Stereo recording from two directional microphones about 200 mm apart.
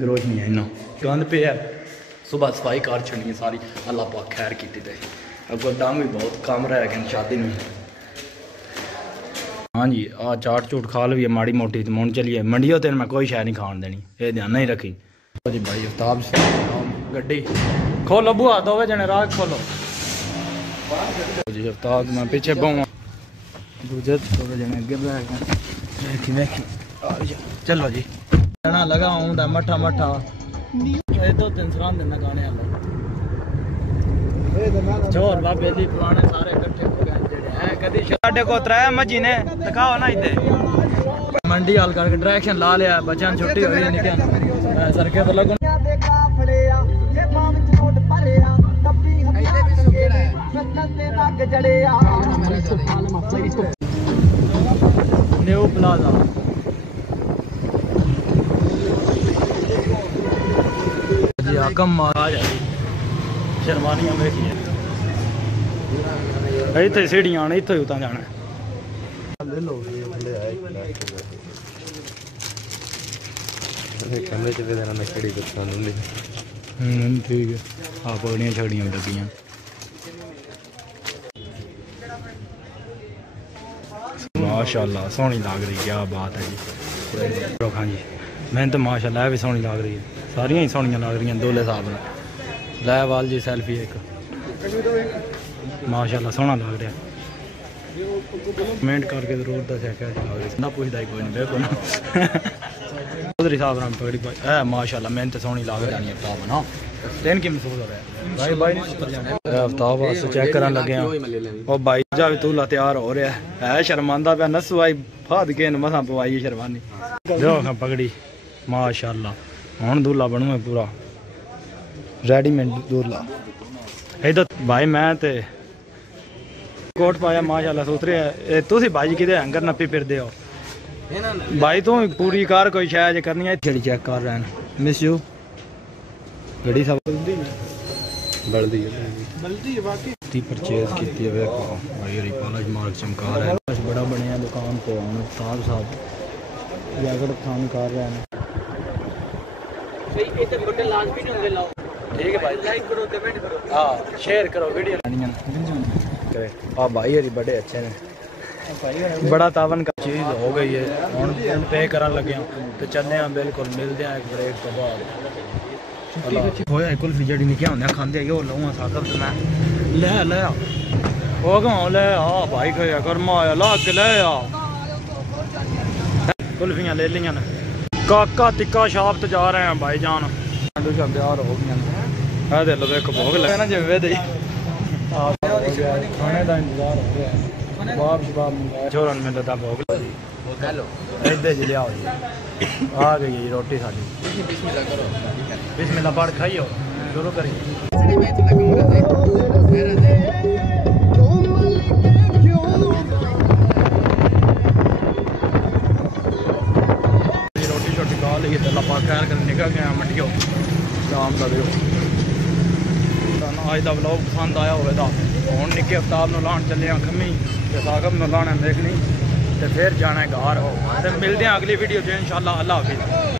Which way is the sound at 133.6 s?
10° left (ahead or behind).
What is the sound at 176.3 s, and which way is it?
Speech, 5° right (ahead or behind).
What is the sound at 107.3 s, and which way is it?
Speech, 20° right (ahead or behind).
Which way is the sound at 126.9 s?
Centre (ahead or behind).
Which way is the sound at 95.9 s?
Centre (ahead or behind).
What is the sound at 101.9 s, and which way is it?
A man's voice, 5° left (ahead or behind).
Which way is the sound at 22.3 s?
Centre (ahead or behind).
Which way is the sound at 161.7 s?
Centre (ahead or behind).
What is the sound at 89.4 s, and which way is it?
Speech, 5° left (ahead or behind).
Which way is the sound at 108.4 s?
10° left (ahead or behind).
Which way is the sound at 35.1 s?
15° left (ahead or behind).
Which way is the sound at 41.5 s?
15° left (ahead or behind).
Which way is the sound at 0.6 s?
Centre (ahead or behind).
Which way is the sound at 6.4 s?
Centre (ahead or behind).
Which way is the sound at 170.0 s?
35° right (ahead or behind).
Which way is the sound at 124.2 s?
Centre (ahead or behind).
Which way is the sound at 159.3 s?
10° left (ahead or behind).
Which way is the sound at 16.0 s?
10° left (ahead or behind).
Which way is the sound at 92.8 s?
Centre (ahead or behind).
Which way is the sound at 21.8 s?
5° left (ahead or behind).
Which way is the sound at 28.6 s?
20° left (ahead or behind).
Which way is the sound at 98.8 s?
Centre (ahead or behind).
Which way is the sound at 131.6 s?
Centre (ahead or behind).